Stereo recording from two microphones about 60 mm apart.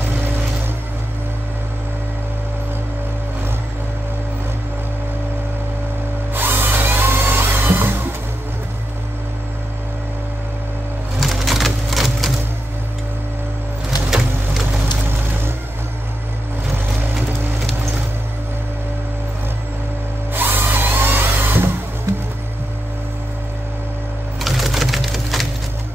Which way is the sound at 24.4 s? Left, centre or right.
Centre.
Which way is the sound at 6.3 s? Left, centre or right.
Right.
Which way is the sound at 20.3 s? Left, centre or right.
Right.